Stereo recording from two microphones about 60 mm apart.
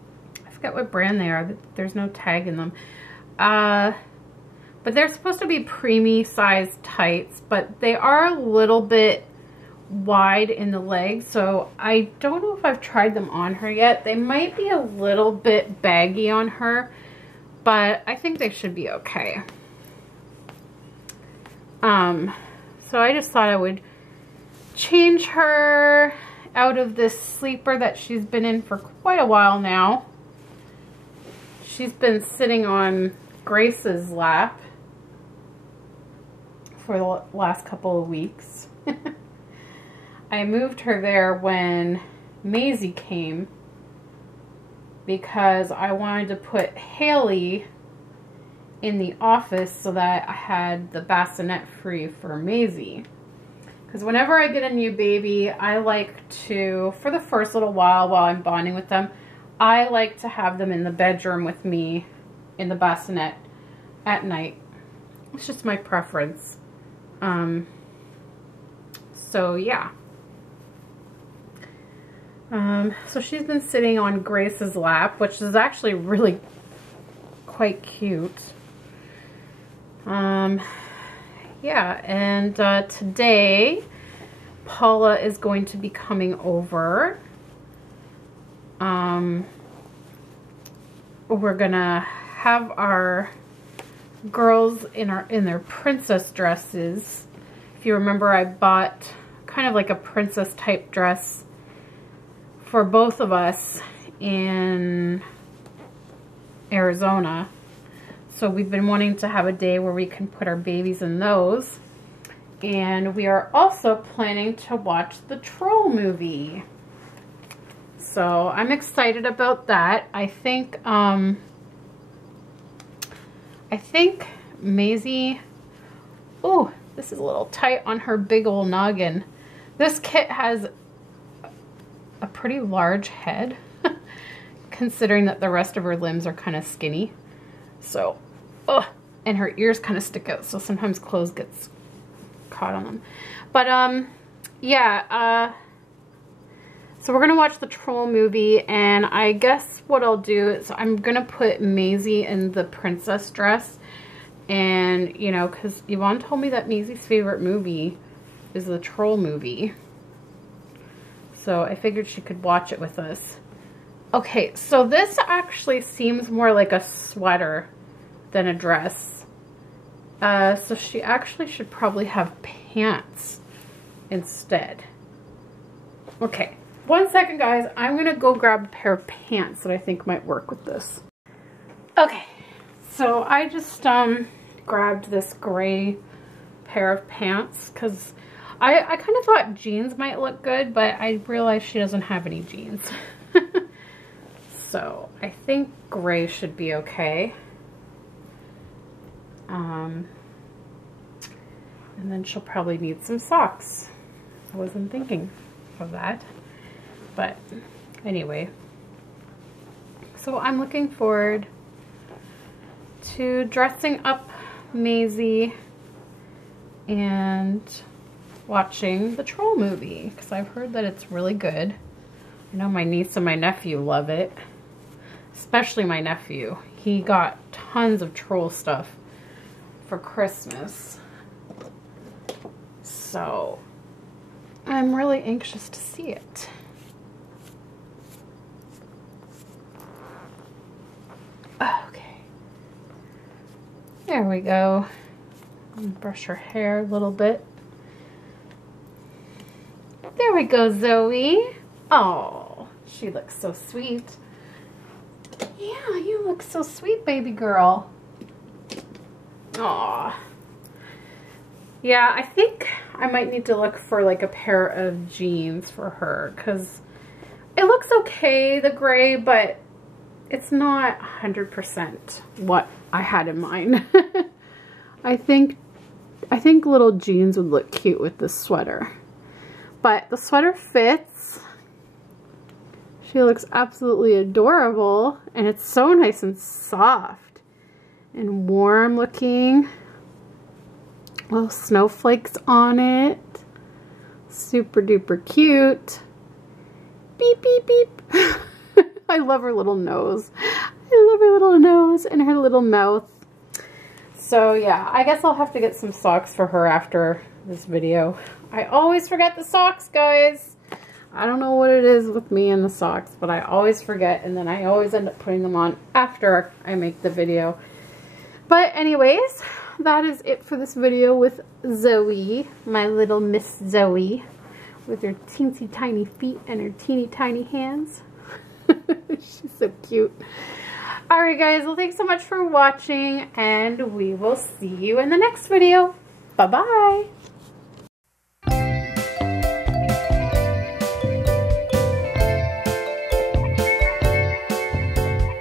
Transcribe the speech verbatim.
I forget what brand they are. There's no tag in them. Uh, but they're supposed to be preemie size tights, but they are a little bit wide in the legs, so I don't know if I've tried them on her yet. They might be a little bit baggy on her, but I think they should be okay. Um, so I just thought I would change her out of this sleeper that she's been in for quite a while now. She's been sitting on Grace's lap for the last couple of weeks. I moved her there when Maisie came because I wanted to put Haley in the office so that I had the bassinet free for Maisie. Because whenever I get a new baby, I like to, for the first little while while I'm bonding with them, I like to have them in the bedroom with me in the bassinet at night. It's just my preference. Um, so yeah. Um, so she's been sitting on Grace's lap, which is actually really quite cute. Um, yeah, and uh, today Paula is going to be coming over. Um, we're gonna have our girls in our in their princess dresses. If you remember, I bought kind of like a princess type dress for both of us in Arizona. So we've been wanting to have a day where we can put our babies in those. And we are also planning to watch the Troll movie. So I'm excited about that. I think, um, I think Maisie, oh, this is a little tight on her big old noggin. This kit has a pretty large head, considering that the rest of her limbs are kind of skinny. So, ugh, and her ears kind of stick out, so sometimes clothes gets caught on them. But, um, yeah, uh, so we're going to watch the Troll movie, and I guess what I'll do is I'm going to put Maisie in the princess dress, and, you know, because Yvonne told me that Maisie's favorite movie is the Troll movie. So I figured she could watch it with us. Okay, so this actually seems more like a sweater than a dress. Uh, so she actually should probably have pants instead. Okay, one second guys, I'm gonna go grab a pair of pants that I think might work with this. Okay, so I just um, grabbed this gray pair of pants because I, I kind of thought jeans might look good, but I realized she doesn't have any jeans. So I think gray should be okay. Um, and then she'll probably need some socks. I wasn't thinking of that, but anyway. So I'm looking forward to dressing up Maisie and watching the Troll movie because I've heard that it's really good. I know my niece and my nephew love it, especially my nephew. He got tons of Troll stuff for Christmas, so I'm really anxious to see it. Okay, there we go. Brush her hair a little bit. There we go, Zoe. Oh, she looks so sweet. Yeah, you look so sweet, baby girl. Aw. Yeah, I think I might need to look for like a pair of jeans for her because it looks okay, the gray, but it's not one hundred percent what I had in mind. I think I think little jeans would look cute with this sweater. But the sweater fits. She looks absolutely adorable, and it's so nice and soft and warm looking. Little snowflakes on it. Super duper cute. Beep, beep, beep. I love her little nose. I love her little nose and her little mouth. So yeah, I guess I'll have to get some socks for her after this video. I always forget the socks, guys. I don't know what it is with me and the socks, but I always forget, and then I always end up putting them on after I make the video. But anyways, that is it for this video with Zoe, my little Miss Zoe, with her teensy tiny feet and her teeny tiny hands. She's so cute. Alright guys, well thanks so much for watching, and we will see you in the next video. Bye-bye!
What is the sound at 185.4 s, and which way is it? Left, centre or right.
A woman's voice, centre.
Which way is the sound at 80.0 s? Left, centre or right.
Left.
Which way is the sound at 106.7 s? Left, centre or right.
Left.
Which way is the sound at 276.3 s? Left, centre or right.
Left.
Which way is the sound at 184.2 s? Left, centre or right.
Left.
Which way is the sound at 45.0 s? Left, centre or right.
Left.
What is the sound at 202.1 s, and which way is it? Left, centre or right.
Speech, left.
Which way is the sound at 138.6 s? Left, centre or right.
Centre.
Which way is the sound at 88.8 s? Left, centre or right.
Left.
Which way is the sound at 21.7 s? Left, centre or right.
Left.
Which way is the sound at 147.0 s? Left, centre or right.
Left.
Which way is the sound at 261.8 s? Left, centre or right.
Left.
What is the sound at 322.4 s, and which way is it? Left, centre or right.
Speech, left.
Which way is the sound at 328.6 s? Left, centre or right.
Left.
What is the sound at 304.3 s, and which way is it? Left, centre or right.
A woman's voice, left.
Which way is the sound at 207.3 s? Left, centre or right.
Left.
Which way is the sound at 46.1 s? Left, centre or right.
Left.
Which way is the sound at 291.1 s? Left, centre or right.
Left.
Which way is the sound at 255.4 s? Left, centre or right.
Centre.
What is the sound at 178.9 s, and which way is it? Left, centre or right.
Speech, left.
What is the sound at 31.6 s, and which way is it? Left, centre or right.
Speech, left.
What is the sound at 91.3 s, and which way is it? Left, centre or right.
Speech, left.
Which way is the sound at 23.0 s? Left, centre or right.
Left.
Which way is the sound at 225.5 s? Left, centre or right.
Left.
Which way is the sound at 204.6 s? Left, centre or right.
Left.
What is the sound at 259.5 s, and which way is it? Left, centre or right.
Speech, centre.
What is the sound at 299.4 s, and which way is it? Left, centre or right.
A woman's voice, left.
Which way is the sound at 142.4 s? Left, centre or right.
Left.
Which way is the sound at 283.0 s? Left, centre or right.
Left.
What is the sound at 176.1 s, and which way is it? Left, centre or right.
A woman's voice, left.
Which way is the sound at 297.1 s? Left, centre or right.
Left.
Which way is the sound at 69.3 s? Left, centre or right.
Left.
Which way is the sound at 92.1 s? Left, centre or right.
Left.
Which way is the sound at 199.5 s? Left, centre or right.
Left.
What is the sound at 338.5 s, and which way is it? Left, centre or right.
Music, centre.